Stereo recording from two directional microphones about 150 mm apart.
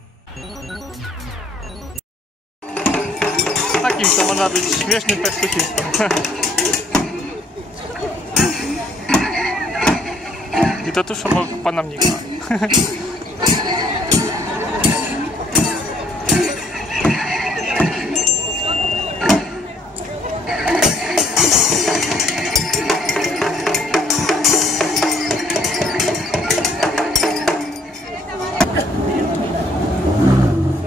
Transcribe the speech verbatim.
Takim to można być śmiesznym perkusistą. I to tuż obok pana Mnika.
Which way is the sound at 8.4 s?
Centre (ahead or behind).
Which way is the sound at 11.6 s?
5° left (ahead or behind).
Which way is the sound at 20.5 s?
5° right (ahead or behind).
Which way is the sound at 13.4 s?
30° right (ahead or behind).